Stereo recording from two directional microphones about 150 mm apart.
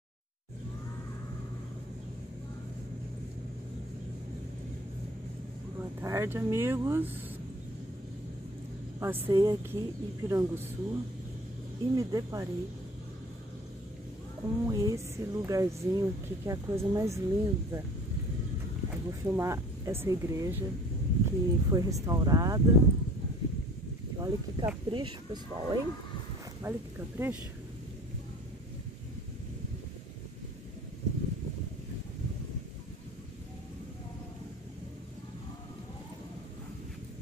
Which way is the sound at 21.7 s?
20° right (ahead or behind).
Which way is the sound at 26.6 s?
20° right (ahead or behind).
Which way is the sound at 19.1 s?
20° right (ahead or behind).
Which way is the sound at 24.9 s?
30° right (ahead or behind).